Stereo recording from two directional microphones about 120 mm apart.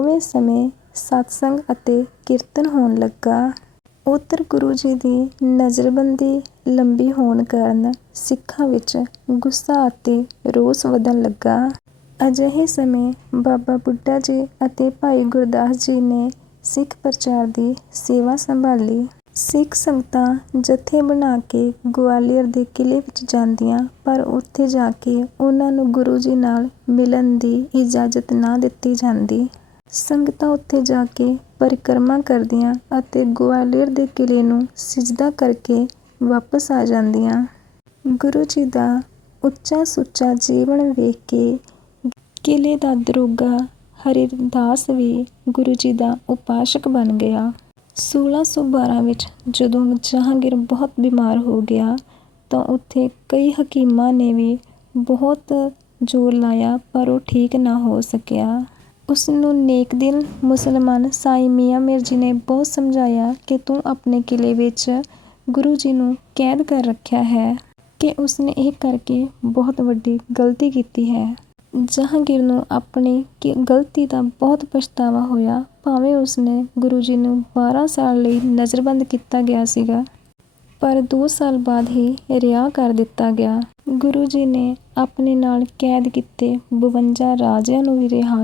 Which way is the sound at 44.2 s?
45° left (ahead or behind).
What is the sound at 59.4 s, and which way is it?
Speech, 25° left (ahead or behind).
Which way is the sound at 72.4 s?
25° left (ahead or behind).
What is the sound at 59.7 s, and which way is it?
Speech, 40° left (ahead or behind).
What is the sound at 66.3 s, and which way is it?
Speech, 35° left (ahead or behind).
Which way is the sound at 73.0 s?
40° left (ahead or behind).